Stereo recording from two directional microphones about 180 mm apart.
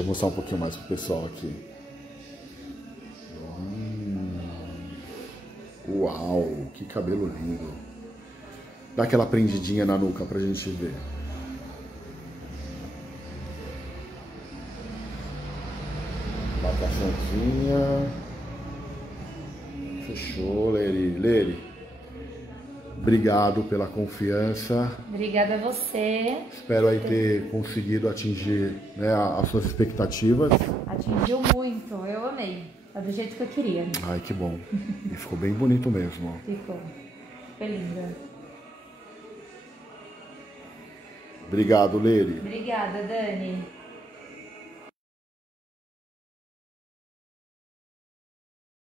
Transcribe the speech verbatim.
Vou mostrar um pouquinho mais pro pessoal aqui. Hum, uau, que cabelo lindo. Dá aquela prendidinha na nuca pra gente ver. Marcaçãozinha. Fechou, Leri. Leri. Obrigado pela confiança. Obrigada a você. Espero aí ter conseguido atingir, né, as suas expectativas. Atingiu muito, eu amei. Tá do jeito que eu queria. Ai, que bom. E ficou bem bonito mesmo. Ficou. Foi linda. Obrigado, Leri. Obrigada, Dani.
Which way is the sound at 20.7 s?
10° left (ahead or behind).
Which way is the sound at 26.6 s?
15° left (ahead or behind).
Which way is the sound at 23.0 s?
20° left (ahead or behind).